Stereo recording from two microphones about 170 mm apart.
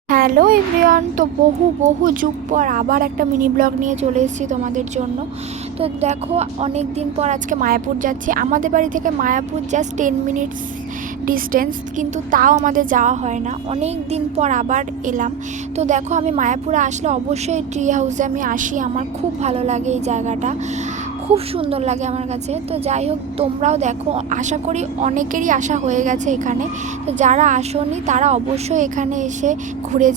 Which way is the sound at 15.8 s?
45° right (ahead or behind).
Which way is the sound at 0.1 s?
55° right (ahead or behind).